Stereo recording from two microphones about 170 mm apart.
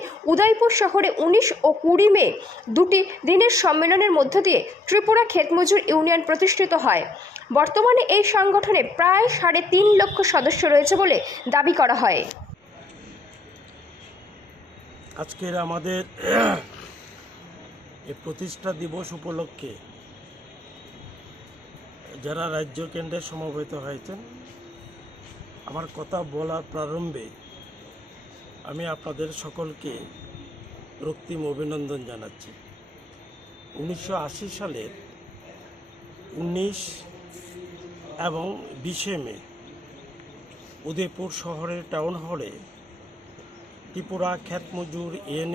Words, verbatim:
উদয়পুর শহরে উনিশ ও কুড়ি মে দুটি দিনের সম্মেলনের মধ্য দিয়ে ত্রিপুরা ক্ষেতমজুর ইউনিয়ন প্রতিষ্ঠিত হয়। বর্তমানে এই সংগঠনে প্রায় সাড়ে তিন লক্ষ সদস্য রয়েছে বলে দাবি করা হয়। আজকের আমাদের এই প্রতিষ্ঠা দিবস উপলক্ষে যারা রাজ্য কেন্দ্রে সমবেত হয়েছেন, আমার কথা বলার প্রারম্ভে আমি আপনাদের সকলকে রক্তিম অভিনন্দন জানাচ্ছি। উনিশশো আশি সালের উনিশ এবং বিশে মে উদয়পুর শহরের টাউন হলে ত্রিপুরা ক্ষেতমজুর ইউনিয়ন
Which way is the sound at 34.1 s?
5° right (ahead or behind).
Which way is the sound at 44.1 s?
10° right (ahead or behind).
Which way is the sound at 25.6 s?
20° right (ahead or behind).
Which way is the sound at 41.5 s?
10° right (ahead or behind).